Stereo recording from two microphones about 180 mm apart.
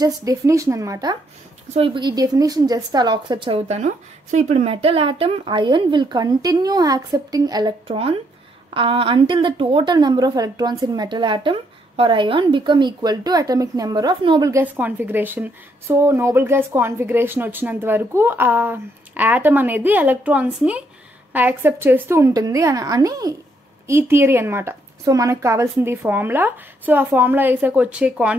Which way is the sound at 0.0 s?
20° right (ahead or behind).